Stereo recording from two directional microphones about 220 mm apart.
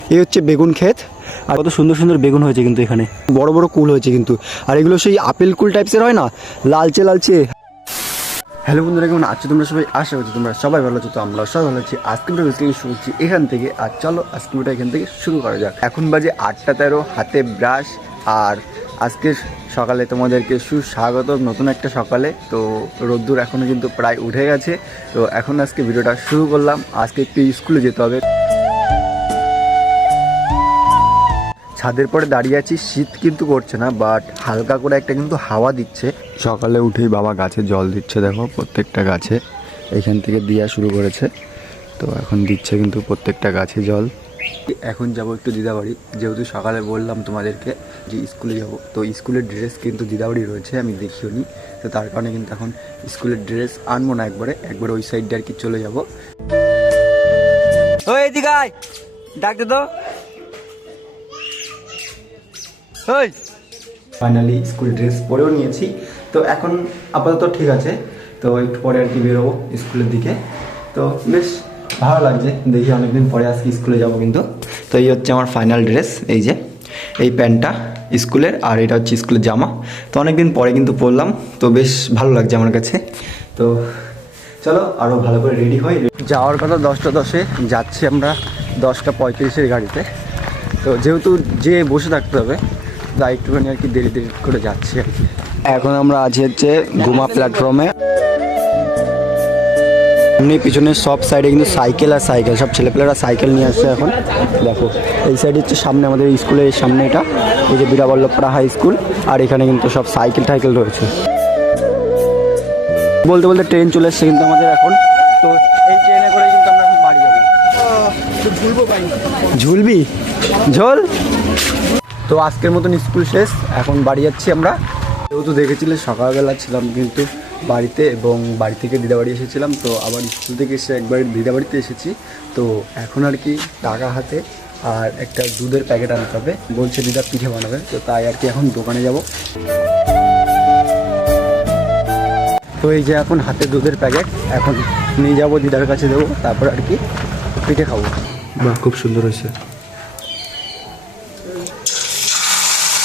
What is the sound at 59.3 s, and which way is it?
Speech, 10° left (ahead or behind).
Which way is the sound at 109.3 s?
Centre (ahead or behind).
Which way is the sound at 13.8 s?
5° left (ahead or behind).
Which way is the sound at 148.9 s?
Centre (ahead or behind).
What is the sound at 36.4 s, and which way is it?
Speech, 15° left (ahead or behind).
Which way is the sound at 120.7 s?
5° left (ahead or behind).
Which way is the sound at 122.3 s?
5° right (ahead or behind).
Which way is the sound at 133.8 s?
Centre (ahead or behind).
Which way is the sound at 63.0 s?
Centre (ahead or behind).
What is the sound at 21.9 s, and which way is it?
Speech, 5° left (ahead or behind).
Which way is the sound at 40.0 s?
20° right (ahead or behind).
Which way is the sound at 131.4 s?
5° right (ahead or behind).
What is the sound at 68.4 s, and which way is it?
A man's voice, 5° right (ahead or behind).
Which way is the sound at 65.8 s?
5° right (ahead or behind).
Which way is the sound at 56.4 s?
Centre (ahead or behind).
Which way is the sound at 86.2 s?
5° left (ahead or behind).